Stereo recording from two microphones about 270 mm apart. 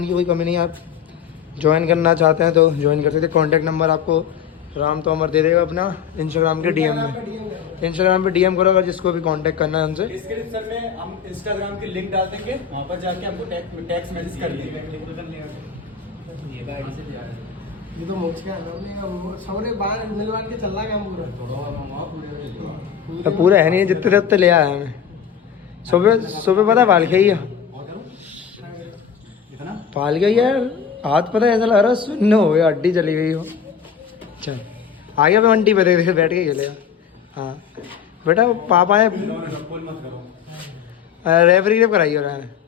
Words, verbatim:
कोई कमी नहीं, आप ज्वाइन करना चाहते हैं तो ज्वाइन कर सकते हैं। कॉन्टैक्ट नंबर आपको राम तोमर दे देगा अपना इंस्टाग्राम के डीएम में। इंस्टाग्राम पे डीएम करो अगर जिसको भी कांटेक्ट करना है उनसे। डिस्क्रिप्शन में हम इंस्टाग्राम की लिंक डाल देंगे, वहाँ पर जाके आपको टेक्स्ट मैसेज कर देंगे। ये तो मोक्ष का सबने बाहर मिलवान के चल रहा है पूरा पूरा है नहीं, जितने जितने ले आया हमें सुबह सुबह पता पाल के ही पाल गई यार, हाथ पता ऐसा लग रहा सुन्न हो गया, हड्डी चली गई हो। चल आ गया मंडी पे, देख बैठ के खेलेगा। हाँ बेटा पापा है रेफरी कराइए रहा है।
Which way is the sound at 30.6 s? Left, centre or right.
Centre.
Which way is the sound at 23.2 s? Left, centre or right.
Centre.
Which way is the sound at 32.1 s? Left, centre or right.
Centre.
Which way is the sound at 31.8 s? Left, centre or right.
Centre.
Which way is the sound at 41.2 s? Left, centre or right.
Centre.